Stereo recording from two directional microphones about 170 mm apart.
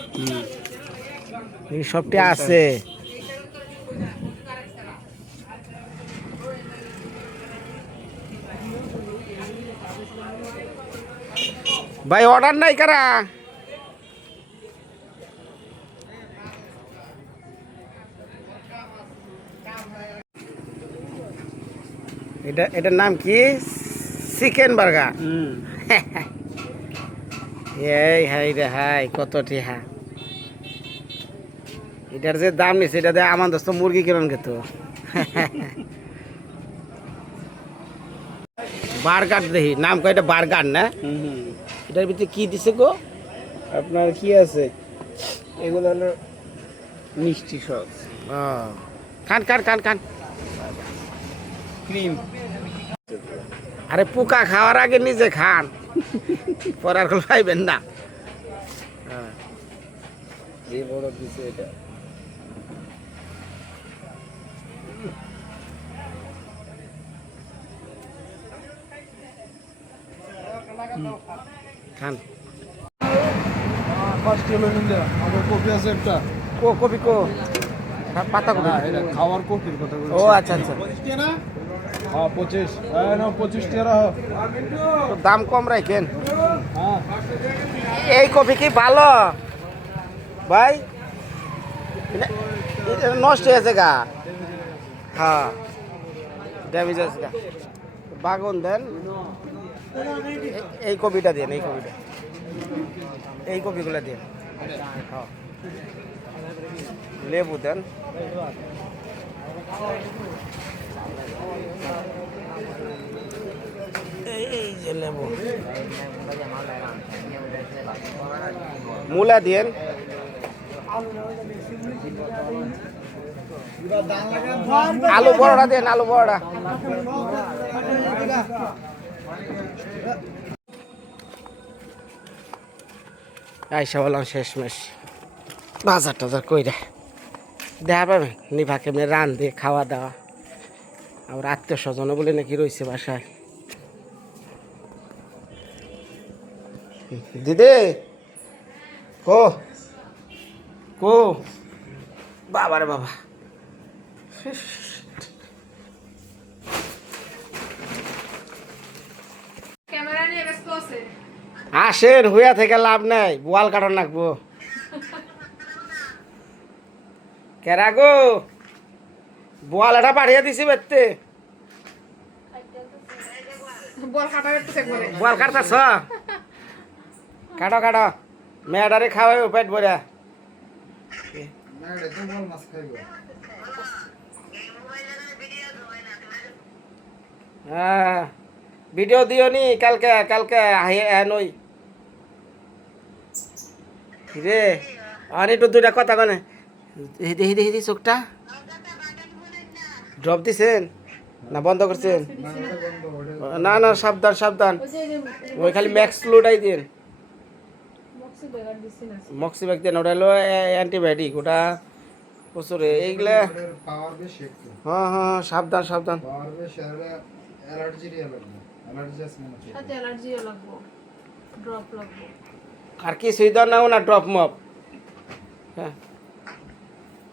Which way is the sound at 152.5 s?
20° left (ahead or behind).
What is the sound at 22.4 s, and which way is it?
Speech, 15° left (ahead or behind).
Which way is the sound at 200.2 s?
30° left (ahead or behind).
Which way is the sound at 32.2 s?
10° left (ahead or behind).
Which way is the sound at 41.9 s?
Centre (ahead or behind).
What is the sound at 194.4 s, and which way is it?
A woman's voice, 15° left (ahead or behind).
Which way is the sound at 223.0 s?
5° left (ahead or behind).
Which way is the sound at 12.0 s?
Centre (ahead or behind).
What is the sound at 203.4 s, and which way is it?
Speech, 15° left (ahead or behind).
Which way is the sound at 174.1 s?
45° left (ahead or behind).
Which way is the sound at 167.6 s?
10° left (ahead or behind).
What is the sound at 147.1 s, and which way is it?
Speech, 20° left (ahead or behind).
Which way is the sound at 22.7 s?
15° left (ahead or behind).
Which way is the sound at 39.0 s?
5° right (ahead or behind).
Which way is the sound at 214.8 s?
25° left (ahead or behind).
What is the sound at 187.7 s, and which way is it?
Speech, 10° left (ahead or behind).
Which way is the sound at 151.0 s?
5° left (ahead or behind).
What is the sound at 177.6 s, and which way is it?
A man's voice, 10° left (ahead or behind).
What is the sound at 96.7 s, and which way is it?
Speech, 10° left (ahead or behind).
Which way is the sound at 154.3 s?
10° left (ahead or behind).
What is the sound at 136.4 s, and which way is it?
Speech, 5° left (ahead or behind).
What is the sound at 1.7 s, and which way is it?
A man's voice, 15° left (ahead or behind).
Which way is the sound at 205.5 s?
10° left (ahead or behind).